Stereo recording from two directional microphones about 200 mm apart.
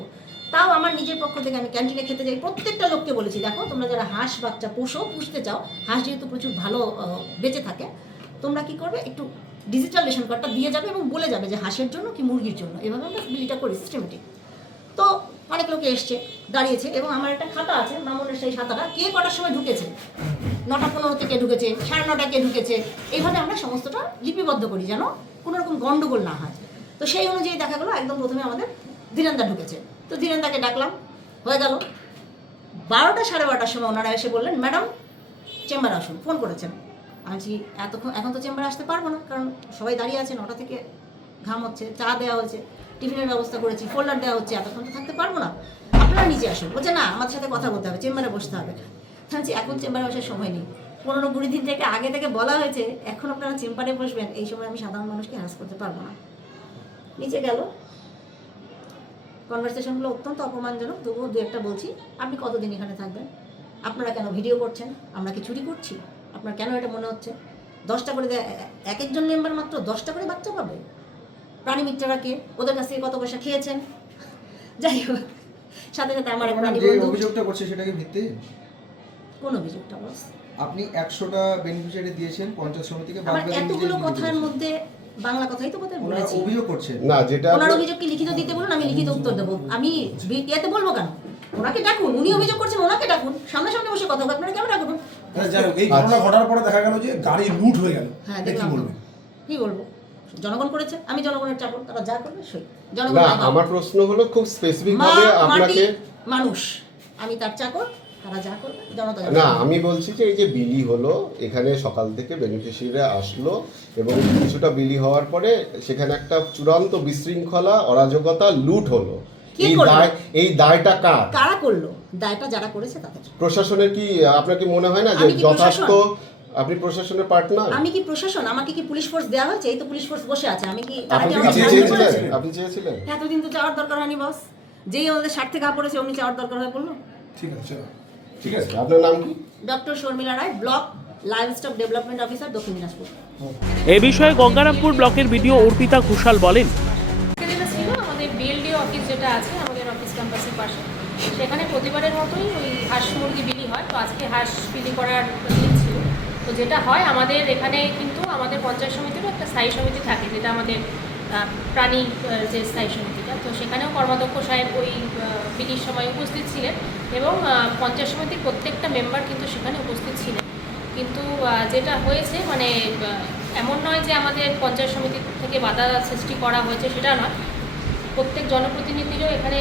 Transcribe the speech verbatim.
তাও আমার নিজের পক্ষ থেকে আমি ক্যান্টিনে খেতে যাই, প্রত্যেকটা লোককে বলেছি দেখো তোমরা যারা হাঁস বাচ্চা পোষো, পুষতে চাও, হাঁস যেহেতু প্রচুর ভালো বেঁচে থাকে, তোমরা কি করবে একটু ডিজিটাল রেশন কার্ডটা দিয়ে যাবে এবং বলে যাবে যে হাঁসের জন্য কি মুরগির জন্য। এভাবে আমরা বিলটা করি সিস্টেমেটিক। তো অনেক লোকে এসছে, দাঁড়িয়েছে, এবং আমার একটা খাতা আছে মামুনের, সেই খাতাটা কে কটার সময় ঢুকেছে, নটা পনেরোতে কে ঢুকেছে, সাড়ে নটায় কে ঢুকেছে, এইভাবে আমরা সমস্তটা লিপিবদ্ধ করি যেন কোনো রকম গণ্ডগোল না হয়। তো সেই অনুযায়ী দেখা গেলো একদম প্রথমে আমাদের ধীরেন্দা ঢুকেছে, তো ধীরেন্দাকে ডাকলাম, হয়ে গেল। বারোটা সাড়ে বারোটার সময় ওনারা এসে বললেন ম্যাডাম চেম্বারে আসুন, ফোন করেছেন। আমি এতক্ষণ এখন তো চেম্বারে আসতে পারবো না, কারণ সবাই দাঁড়িয়ে আছে, নটা থেকে ঘাম হচ্ছে, চা দেওয়া হয়েছে, টিফিনের ব্যবস্থা করেছি, ফোল্ডার দেওয়া হচ্ছে, এতক্ষণ তো থাকতে পারবো না, আপনারা নিচে আসুন। বলছে না আমাদের সাথে কথা বলতে হবে, চেম্বারে বসতে হবে। বলছি এখন চেম্বারে বসার সময় নেই, পনেরো কুড়ি দিন থেকে আগে থেকে বলা হয়েছে এখন আপনারা চেম্বারে বসবেন, এই সময় আমি সাধারণ মানুষকে হ্যারাস করতে পারবো না। নিচে গেল, কনভারসেশনগুলো অত্যন্ত অপমানজনক, তবুও দু একটা বলছি, আপনি কতদিন এখানে থাকবেন, আপনারা কেন ভিডিও করছেন, আমরা কি চুরি করছি, আপনার কেন এটা মনে হচ্ছে, দশটা করে এক একজন মেম্বার মাত্র দশটা করে বাচ্চা পাবে, প্রাণী মিত্ররা কে, ওদের কাছ থেকে কত পয়সা খেয়েছেন। যাই হোক, সাথে সাথে আমার অভিযোগটা করছে সেটাকে ভিত্তি কোন অভিযোগটা বস, আপনি একশোটা বেনিফিশিয়ারি দিয়েছেন পঞ্চায়েত সমিতিকে, এতগুলো কথার মধ্যে বাংলা কথাই তো কথা বলেছি, অভিযোগ করছেন না, যেটা ওনার অভিযোগ কি লিখিত দিতে বলুন, আমি লিখিত উত্তর দেবো, আমি এতে বলবো কেন, ওনাকে ডাকুন, উনি অভিযোগ করছেন ওনাকে ডাকুন, সামনাসামনি বসে কথা বলবেন, আপনারা ক্যামেরা করুন। এই ঘটনা ঘটার পরে দেখা গেল যে গাড়ি লুট হয়ে গেল, হ্যাঁ দেখলাম, কি বলবো, জনগণ করেছে, আমি জনগণের চাকর, তারা যা করবে সই জনগণ। আমার প্রশ্ন হলো খুব স্পেসিফিক ভাবে আপনাকে, মানুষ আমি তার চাকর, তারা যা করবে জনতা। না আমি বলছি যে এই যে বিলি হলো, এখানে সকাল থেকে বেনিফিশিয়ারি আসলো এবং কিছুটা বিলি হওয়ার পরে সেখানে একটা চূড়ান্ত বিশৃঙ্খলা, অরাজকতা, লুট হলো, এই দায় এই দায়টা কার, কারা করলো, দায়টা যারা করেছে তাদের। প্রশাসনের কি আপনার কি মনে হয় না যে যথার্থ, আপনি প্রশাসনের পার্টনার? আমি কি প্রশাসন, আমাকে কি পুলিশ ফোর্স দেওয়া হয়েছে, এই তো পুলিশ ফোর্স বসে আছে, আমি কি আপনি চেয়েছিলেন, আপনি চেয়েছিলেন, এতদিন তো চাওয়ার দরকার হয়নি বস, যেই আমাদের স্বার্থে গা পড়েছে অমনি চাওয়ার দরকার হয়ে পড়লো। ঠিক আছে ঠিক আছে, আপনার নাম কি? ডক্টর শর্মিলা রায়, ব্লক লাইভস্টক ডেভেলপমেন্ট অফিসার, দক্ষিণ দিনাজপুর। এই বিষয়ে গঙ্গারামপুর ব্লকের বিডিও অর্পিতা ঘোষাল বলেন, আমাদের বিএলডিও অফিস যেটা আছে আমাদের অফিস ক্যাম্পাসের পাশে, সেখানে প্রতিবারের মতোই ওই হাঁস মুরগি বিলি হয়, তো আজকে হাঁস বিলি করার দিন ছিল। তো যেটা হয় আমাদের এখানে কিন্তু আমাদের পঞ্চায়েত সমিতিরও একটা স্থায়ী সমিতি থাকে, যেটা আমাদের প্রাণী যে স্থায়ী সমিতিটা, তো সেখানেও কর্মাধ্যক্ষ সাহেব ওই বিলির সময় উপস্থিত ছিলেন এবং পঞ্চায়েত সমিতির প্রত্যেকটা মেম্বার কিন্তু সেখানে উপস্থিত ছিলেন। কিন্তু যেটা হয়েছে মানে এমন নয় যে আমাদের পঞ্চায়েত সমিতি থেকে বাধা সৃষ্টি করা হয়েছে, সেটা নয়, প্রত্যেক জনপ্রতিনিধিরও এখানে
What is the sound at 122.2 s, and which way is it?
A woman's voice, 5° left (ahead or behind).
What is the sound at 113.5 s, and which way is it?
Speech, 20° right (ahead or behind).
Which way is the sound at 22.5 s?
5° left (ahead or behind).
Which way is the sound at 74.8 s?
5° left (ahead or behind).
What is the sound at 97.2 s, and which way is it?
Speech, 40° right (ahead or behind).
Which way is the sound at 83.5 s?
Centre (ahead or behind).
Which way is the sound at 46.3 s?
Centre (ahead or behind).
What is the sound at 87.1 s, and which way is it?
Speech, 20° right (ahead or behind).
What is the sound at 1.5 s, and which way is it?
A woman's voice, 5° left (ahead or behind).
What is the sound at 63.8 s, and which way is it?
A woman's voice, 5° left (ahead or behind).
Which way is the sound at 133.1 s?
Centre (ahead or behind).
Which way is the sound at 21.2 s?
5° left (ahead or behind).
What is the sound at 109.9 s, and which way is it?
Speech, 20° right (ahead or behind).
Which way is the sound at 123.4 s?
25° right (ahead or behind).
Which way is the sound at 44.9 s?
Centre (ahead or behind).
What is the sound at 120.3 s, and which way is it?
Speech, 25° right (ahead or behind).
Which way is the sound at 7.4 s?
5° left (ahead or behind).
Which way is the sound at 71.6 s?
10° left (ahead or behind).